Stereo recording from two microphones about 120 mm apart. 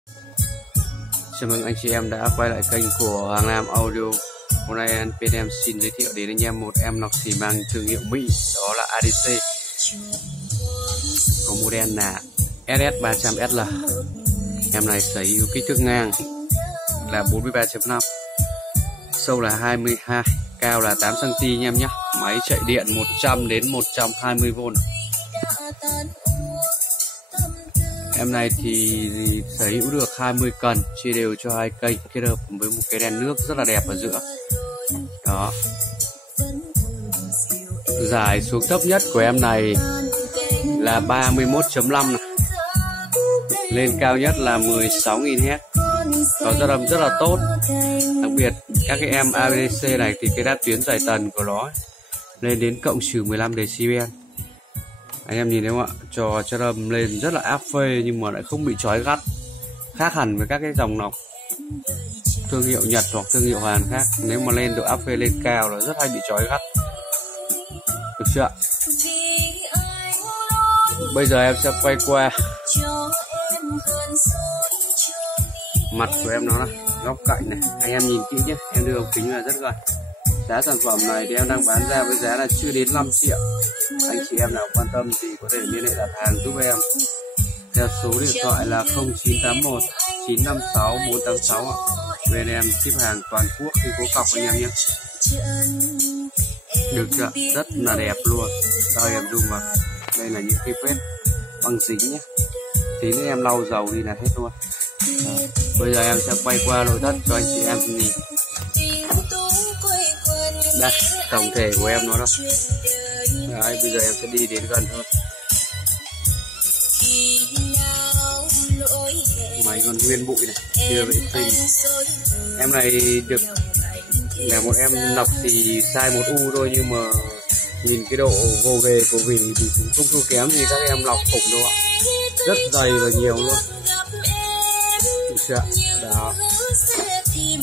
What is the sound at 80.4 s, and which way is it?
Music, 35° left (ahead or behind).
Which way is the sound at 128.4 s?
40° right (ahead or behind).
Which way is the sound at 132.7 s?
30° right (ahead or behind).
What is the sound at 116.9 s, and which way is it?
Music, centre (ahead or behind).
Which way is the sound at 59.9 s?
15° right (ahead or behind).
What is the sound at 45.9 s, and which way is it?
Music, 5° right (ahead or behind).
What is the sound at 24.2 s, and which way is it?
Speech, 15° left (ahead or behind).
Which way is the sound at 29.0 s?
25° left (ahead or behind).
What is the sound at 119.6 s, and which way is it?
Music, centre (ahead or behind).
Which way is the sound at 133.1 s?
30° right (ahead or behind).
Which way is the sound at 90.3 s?
30° left (ahead or behind).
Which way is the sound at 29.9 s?
10° left (ahead or behind).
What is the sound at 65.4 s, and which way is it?
Speech, 15° right (ahead or behind).